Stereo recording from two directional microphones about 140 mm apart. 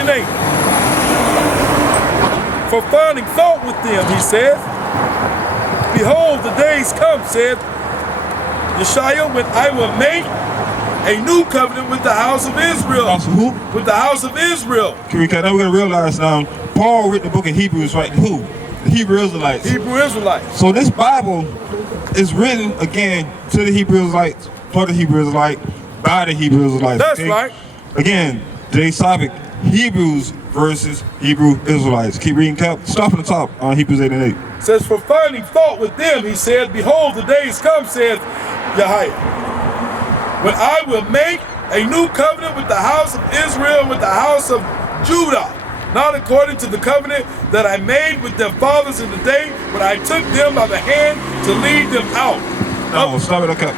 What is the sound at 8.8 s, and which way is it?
Speech, centre (ahead or behind).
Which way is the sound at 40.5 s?
Centre (ahead or behind).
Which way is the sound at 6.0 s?
Centre (ahead or behind).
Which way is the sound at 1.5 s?
15° right (ahead or behind).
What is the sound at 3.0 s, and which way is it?
Speech, centre (ahead or behind).